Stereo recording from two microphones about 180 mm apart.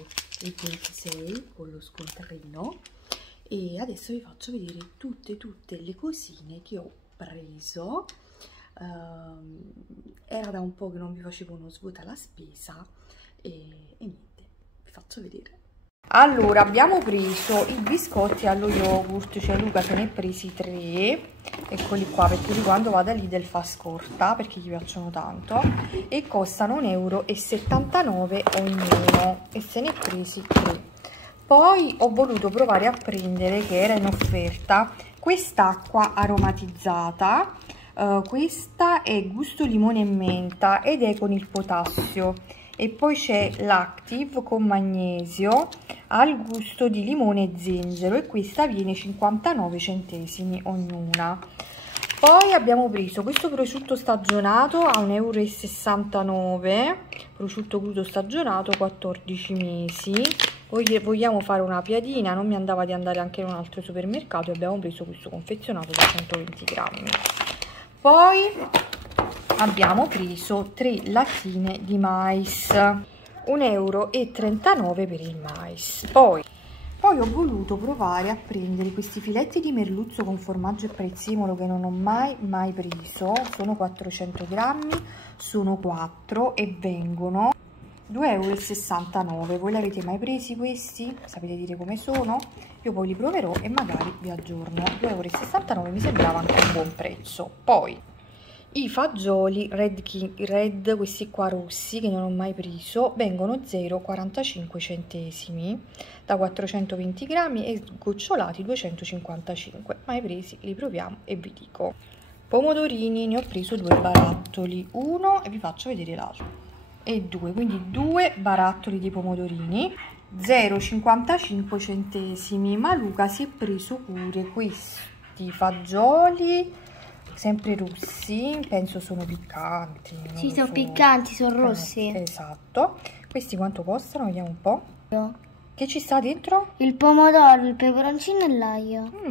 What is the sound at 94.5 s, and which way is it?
Speech, 65° left (ahead or behind).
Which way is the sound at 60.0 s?
35° left (ahead or behind).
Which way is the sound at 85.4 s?
15° left (ahead or behind).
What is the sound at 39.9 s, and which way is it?
A woman's voice, 10° left (ahead or behind).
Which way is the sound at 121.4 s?
20° left (ahead or behind).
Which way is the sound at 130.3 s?
60° left (ahead or behind).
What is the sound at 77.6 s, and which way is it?
A woman's voice, 20° left (ahead or behind).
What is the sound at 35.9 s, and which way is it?
Speech, 5° right (ahead or behind).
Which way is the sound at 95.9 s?
65° left (ahead or behind).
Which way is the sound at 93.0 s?
15° left (ahead or behind).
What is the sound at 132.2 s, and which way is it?
A woman's voice, 15° left (ahead or behind).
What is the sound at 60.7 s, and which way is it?
Speech, 10° left (ahead or behind).